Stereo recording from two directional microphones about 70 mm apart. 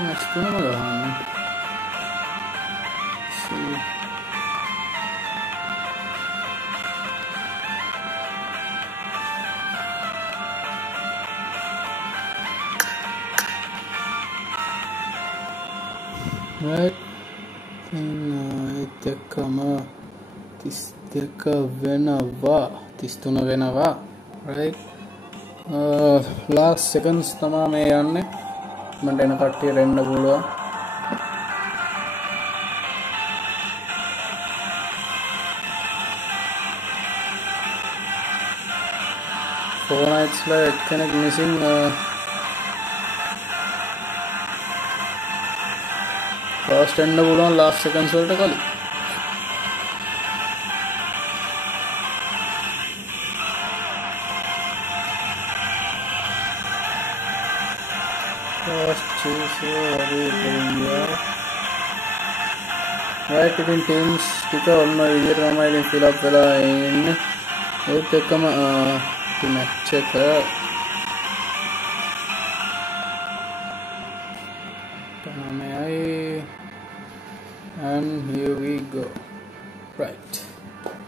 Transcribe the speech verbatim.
Esto no me lo dejan, ¿no? Sí. Tekama Tisteka Venava Tistuna Venava. Right? Uh, last seconds tama me yanne manta ena kattiya renna puluwa four nights la ekkenek missing uh, first enna puluwan last seconds walata kalin right ඉතින් teams ටික ඔන්න විදිහට තමයි ඉතින් fill up වෙලා ඉන්නේ ඒත් එක්කම ඉතින් match එක තමයි and here we go right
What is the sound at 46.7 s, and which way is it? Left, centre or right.
Speech, right.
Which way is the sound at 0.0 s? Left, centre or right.
Right.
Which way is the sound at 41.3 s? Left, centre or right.
Right.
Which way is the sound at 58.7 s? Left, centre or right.
Right.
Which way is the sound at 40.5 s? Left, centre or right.
Right.